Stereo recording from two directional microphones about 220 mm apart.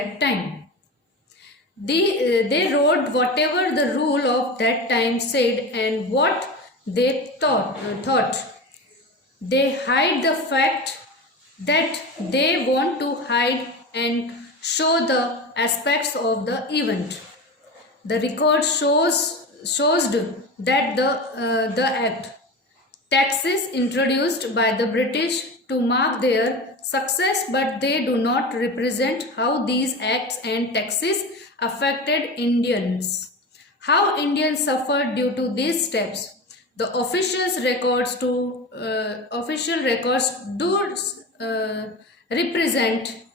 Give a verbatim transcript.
that time. They, they wrote whatever the rule of that time said and what they thought. Uh, thought. They hide the fact that they want to hide and show the aspects of the event. The record shows shows that the uh, the act, taxes introduced by the British to mark their success, but they do not represent how these acts and taxes affected Indians. How Indians suffered due to these steps. The officials records to uh, official records do uh, represent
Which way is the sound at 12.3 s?
50° left (ahead or behind).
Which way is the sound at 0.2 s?
50° left (ahead or behind).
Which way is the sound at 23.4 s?
50° left (ahead or behind).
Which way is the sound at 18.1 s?
50° left (ahead or behind).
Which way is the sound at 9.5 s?
50° left (ahead or behind).